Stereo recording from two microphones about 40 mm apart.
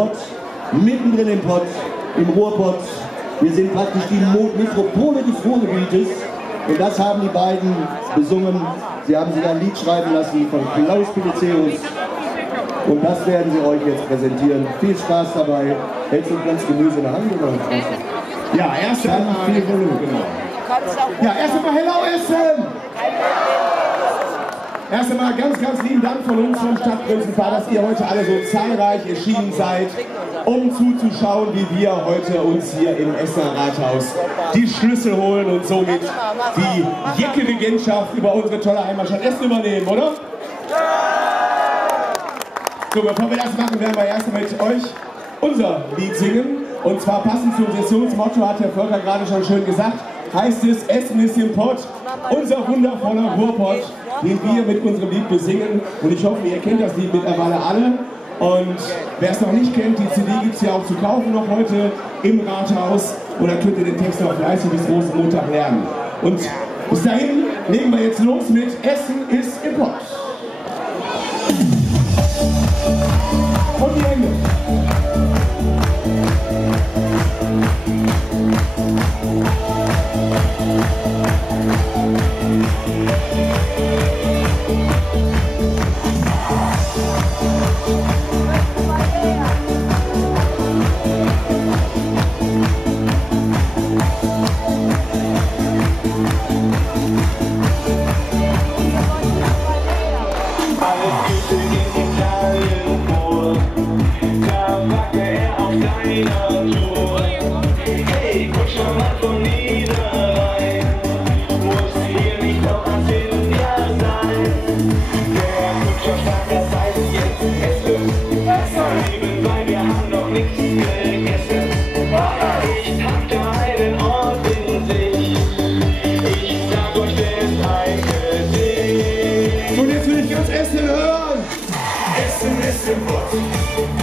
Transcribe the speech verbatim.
Mittendrin im Pott, im Ruhrpott. Wir sind praktisch die Metropole des Ruhrgebietes. Und das haben die beiden besungen. Sie haben sich ein Lied schreiben lassen von Klaus Piliceus. Und das werden sie euch jetzt präsentieren. Viel Spaß dabei. Hältst du ganz Gemüse in der Hand? Oder? Ja, erst einmal viel Volumen, genau. Ja, erst einmal Hello Essen! Erst einmal ganz, ganz lieben Dank von uns vom Stadtprinzenpaar, dass ihr heute alle so zahlreich erschienen seid, um zuzuschauen, wie wir heute uns hier im Essener Rathaus die Schlüssel holen und somit die Jecke-Regentschaft über unsere tolle Heimatstadt Essen übernehmen, oder? So, bevor wir das machen, werden wir erst einmal mit euch unser Lied singen. Und zwar passend zum Sessionsmotto, hat Herr Volker gerade schon schön gesagt, heißt es, Essen ist im Pott, unser wundervoller Ruhrpott, den wir mit unserem Lied besingen. Und ich hoffe, ihr kennt das Lied mittlerweile alle. Und wer es noch nicht kennt, die C D gibt es ja auch zu kaufen noch heute im Rathaus. Und dann könnt ihr den Text auch fleißig bis Rosenmontag lernen. Und bis dahin legen wir jetzt los mit Essen ist im Pott. Und die Hände. Essen ist im Pott.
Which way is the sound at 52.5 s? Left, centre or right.
Centre.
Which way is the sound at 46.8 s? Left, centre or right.
Centre.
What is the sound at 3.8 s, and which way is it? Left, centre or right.
A man's voice, centre.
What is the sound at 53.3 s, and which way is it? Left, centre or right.
A man's voice, centre.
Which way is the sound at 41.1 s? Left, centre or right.
Centre.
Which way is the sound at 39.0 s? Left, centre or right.
Centre.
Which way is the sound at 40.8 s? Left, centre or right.
Centre.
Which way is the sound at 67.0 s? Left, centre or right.
Centre.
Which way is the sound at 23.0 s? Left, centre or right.
Centre.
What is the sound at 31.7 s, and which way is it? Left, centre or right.
A man's voice, centre.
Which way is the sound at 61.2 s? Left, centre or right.
Centre.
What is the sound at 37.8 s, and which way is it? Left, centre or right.
A man's voice, centre.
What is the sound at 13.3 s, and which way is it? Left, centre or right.
A man's voice, centre.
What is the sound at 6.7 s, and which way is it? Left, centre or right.
A man's voice, centre.